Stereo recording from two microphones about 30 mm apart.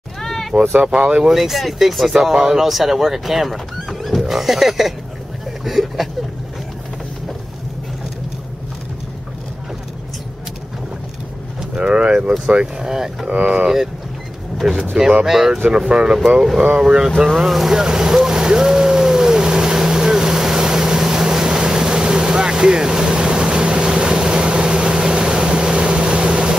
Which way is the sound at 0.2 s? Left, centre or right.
Centre.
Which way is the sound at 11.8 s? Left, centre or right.
Right.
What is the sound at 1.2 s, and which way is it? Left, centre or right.
Speech, centre.